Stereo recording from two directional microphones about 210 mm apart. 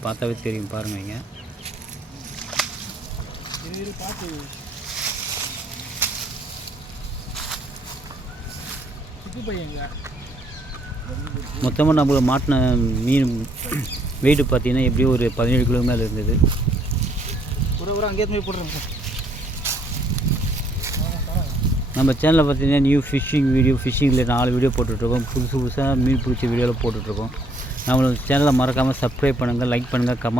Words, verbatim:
பார்த்தாவே தெரியும் பாருங்கள். இங்கே மொத்தமாக நம்மளை மாட்டின மீன் வெயிட்டு பார்த்தீங்கன்னா எப்படியும் ஒரு பதினேழு கிலோ மேலே இருந்தது. ஒரு ஒரு அங்கேயே போய் போடுறேன். நம்ம சேனலில் பார்த்தீங்கன்னா நியூ ஃபிஷ்ஷிங் வீடியோ ஃபிஷ்ஷிங்கில் நாலு வீடியோ போட்டுட்ருக்கோம். புதுசு புதுசாக மீன் பிடிச்ச வீடியோவில் போட்டுட்ருக்கோம். நம்மளோட சேனலை மறக்காமல் சப்ஸ்கிரைப் பண்ணுங்கள், லைக் பண்ணுங்கள், கமெண்ட்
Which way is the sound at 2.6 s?
Centre (ahead or behind).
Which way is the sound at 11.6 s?
10° left (ahead or behind).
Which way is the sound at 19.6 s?
10° right (ahead or behind).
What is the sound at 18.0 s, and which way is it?
Speech, 30° left (ahead or behind).